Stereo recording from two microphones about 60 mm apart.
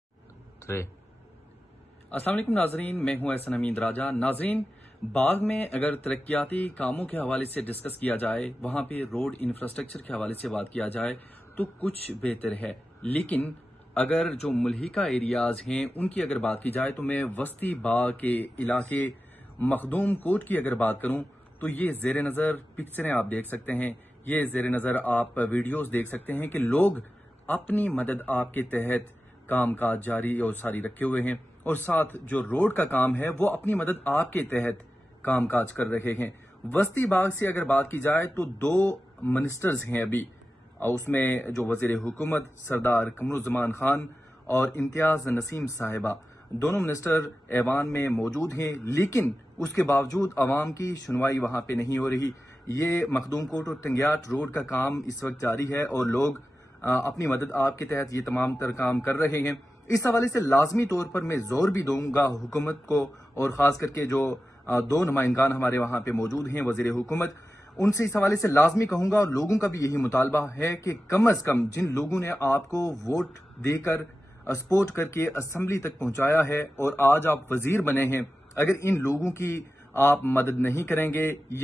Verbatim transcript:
अस्सलाम वालेकुम नाजरीन, मैं हूं एहसन अमीन राजा। नाजरीन, बाग में अगर तरक्याती कामों के हवाले से डिस्कस किया जाए, वहां पे रोड इंफ्रास्ट्रक्चर के हवाले से बात किया जाए तो कुछ बेहतर है, लेकिन अगर जो मुल्हिका एरियाज हैं उनकी अगर बात की जाए तो मैं वस्ती बाग के इलाके मखदूम कोट की अगर बात करूं तो ये जेर नज़र पिक्चरें आप देख सकते हैं, ये जेर नज़र आप वीडियोस देख सकते हैं कि लोग अपनी मदद आपके तहत काम काज जारी और सारी रखे हुए हैं और साथ जो रोड का काम है वो अपनी मदद आपके तहत काम काज कर रहे हैं। वस्ती बाग से अगर बात की जाए तो दो मिनिस्टर्स हैं अभी, उसमें जो वजीर हुकूमत सरदार कमरुज़्ज़मान खान और इम्तियाज नसीम साहिबा, दोनों मिनिस्टर ऐवान में मौजूद हैं, लेकिन उसके बावजूद अवाम की सुनवाई वहां पे नहीं हो रही। ये मखदूम कोट और टंगियाट रोड का काम इस वक्त जारी है और लोग आ, अपनी मदद आपके तहत ये तमाम तर काम कर रहे हैं। इस हवाले से लाजमी तौर पर मैं जोर भी दूंगा हुकूमत को, और खास करके जो आ, दो नुमाइंदान हमारे वहां पे मौजूद हैं वजीर हुकूमत, उनसे इस हवाले से लाजमी कहूंगा और लोगों का भी यही मुतालबा है कि कम अज कम जिन लोगों ने आपको वोट देकर सपोर्ट करके असेंबली तक पहुंचाया है और आज आप वजीर बने हैं, अगर इन लोगों की आप मदद नहीं करेंगे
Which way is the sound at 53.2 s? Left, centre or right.
Left.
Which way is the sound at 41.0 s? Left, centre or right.
Left.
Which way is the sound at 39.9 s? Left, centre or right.
Left.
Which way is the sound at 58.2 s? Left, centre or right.
Left.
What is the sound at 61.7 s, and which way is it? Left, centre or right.
Speech, left.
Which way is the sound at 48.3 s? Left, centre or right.
Left.